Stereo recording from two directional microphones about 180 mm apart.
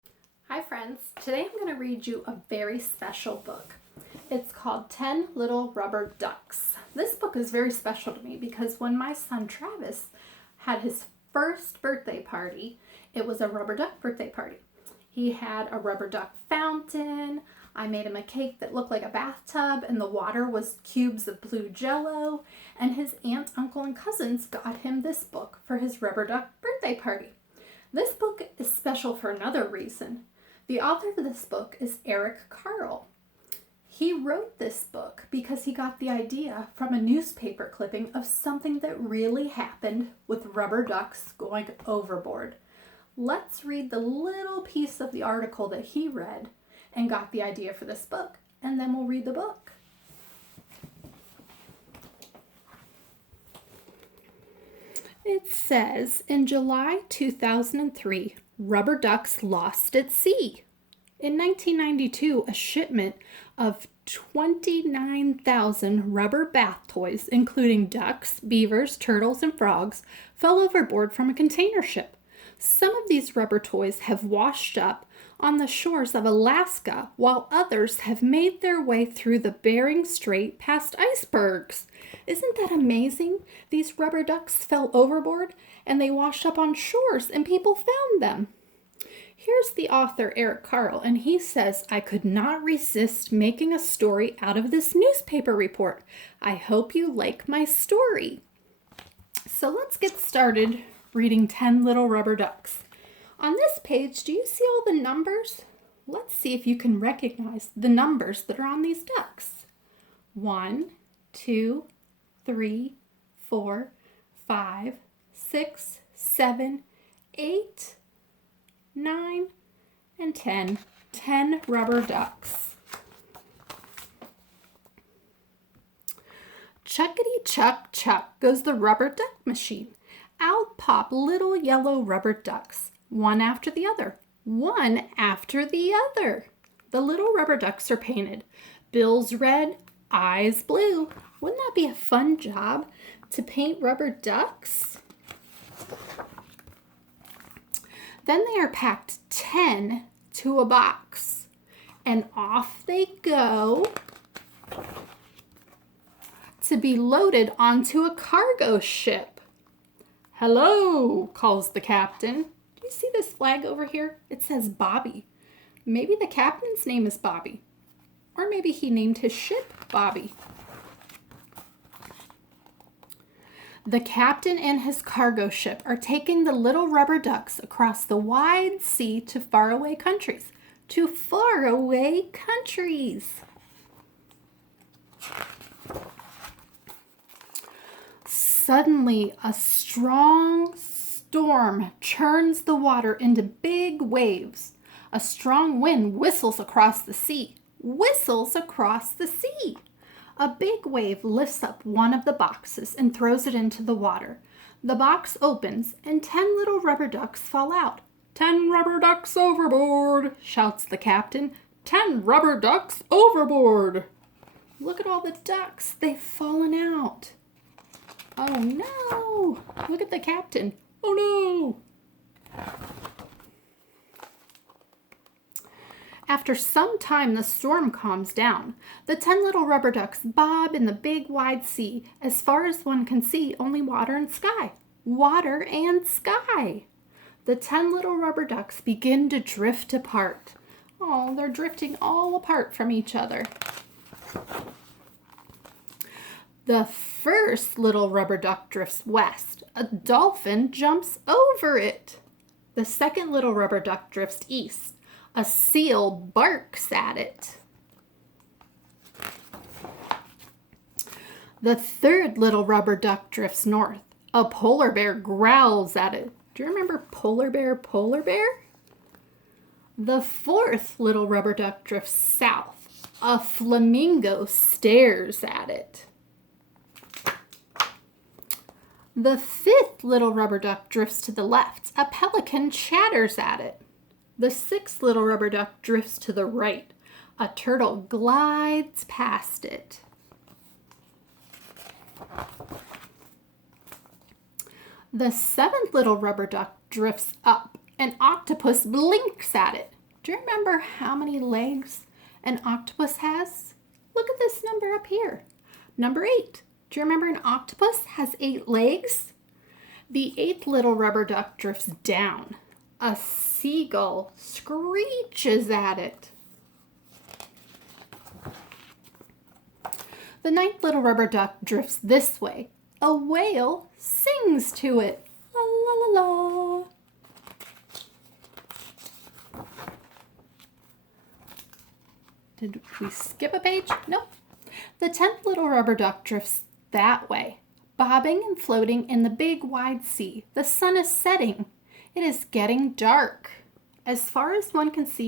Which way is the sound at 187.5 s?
55° right (ahead or behind).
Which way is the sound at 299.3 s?
50° right (ahead or behind).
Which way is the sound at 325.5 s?
50° right (ahead or behind).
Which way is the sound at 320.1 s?
50° right (ahead or behind).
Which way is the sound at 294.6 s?
50° right (ahead or behind).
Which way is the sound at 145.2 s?
25° right (ahead or behind).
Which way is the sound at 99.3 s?
45° right (ahead or behind).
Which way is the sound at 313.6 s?
50° right (ahead or behind).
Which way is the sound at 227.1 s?
50° right (ahead or behind).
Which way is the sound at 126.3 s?
55° right (ahead or behind).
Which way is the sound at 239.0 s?
55° right (ahead or behind).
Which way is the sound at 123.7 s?
5° right (ahead or behind).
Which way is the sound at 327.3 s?
20° right (ahead or behind).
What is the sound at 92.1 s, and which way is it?
Speech, 50° right (ahead or behind).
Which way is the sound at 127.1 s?
55° right (ahead or behind).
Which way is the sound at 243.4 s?
15° right (ahead or behind).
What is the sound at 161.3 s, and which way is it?
A woman's voice, 50° right (ahead or behind).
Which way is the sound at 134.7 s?
55° right (ahead or behind).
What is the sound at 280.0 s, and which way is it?
A woman's voice, 50° right (ahead or behind).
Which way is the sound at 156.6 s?
55° right (ahead or behind).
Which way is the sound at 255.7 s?
50° right (ahead or behind).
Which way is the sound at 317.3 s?
20° right (ahead or behind).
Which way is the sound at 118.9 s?
50° right (ahead or behind).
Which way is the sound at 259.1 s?
20° right (ahead or behind).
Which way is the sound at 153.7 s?
20° right (ahead or behind).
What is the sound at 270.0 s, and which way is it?
A woman's voice, 50° right (ahead or behind).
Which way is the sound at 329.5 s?
20° right (ahead or behind).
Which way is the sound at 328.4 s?
20° right (ahead or behind).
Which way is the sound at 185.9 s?
15° right (ahead or behind).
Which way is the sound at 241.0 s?
50° right (ahead or behind).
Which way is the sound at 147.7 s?
55° right (ahead or behind).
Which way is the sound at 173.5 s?
55° right (ahead or behind).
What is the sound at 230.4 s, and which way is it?
Speech, 50° right (ahead or behind).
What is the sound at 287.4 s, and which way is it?
A woman's voice, 50° right (ahead or behind).